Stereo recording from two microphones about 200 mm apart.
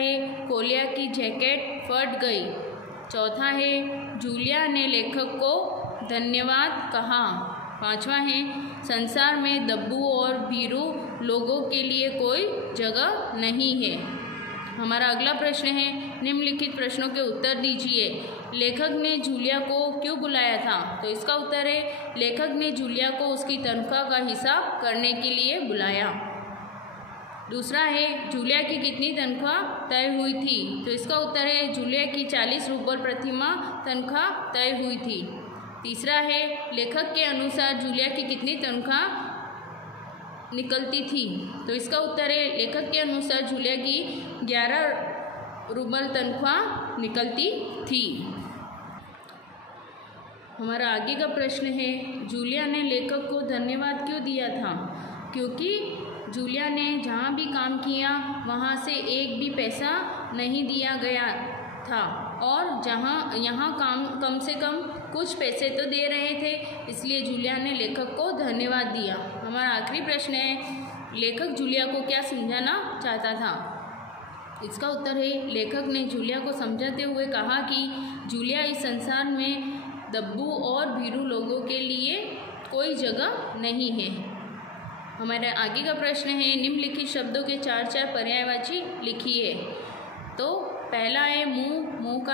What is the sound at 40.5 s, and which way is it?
A woman's voice, 60° left (ahead or behind).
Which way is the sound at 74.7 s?
60° left (ahead or behind).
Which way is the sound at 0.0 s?
60° left (ahead or behind).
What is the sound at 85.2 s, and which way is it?
A woman's voice, 60° left (ahead or behind).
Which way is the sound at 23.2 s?
60° left (ahead or behind).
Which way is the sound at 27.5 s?
60° left (ahead or behind).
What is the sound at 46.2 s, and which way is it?
A woman's voice, 60° left (ahead or behind).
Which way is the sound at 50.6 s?
60° left (ahead or behind).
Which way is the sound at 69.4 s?
60° left (ahead or behind).